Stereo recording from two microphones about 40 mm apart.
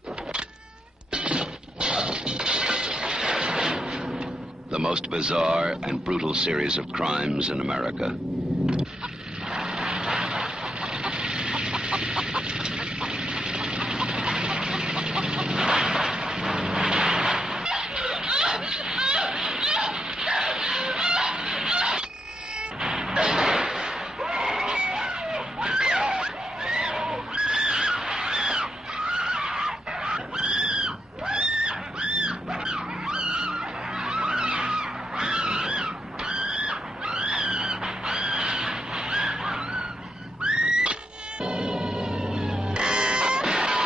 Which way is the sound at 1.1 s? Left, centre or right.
Right.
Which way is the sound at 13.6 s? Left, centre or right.
Centre.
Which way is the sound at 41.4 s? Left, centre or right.
Centre.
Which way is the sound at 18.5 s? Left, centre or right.
Centre.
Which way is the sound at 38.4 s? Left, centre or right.
Centre.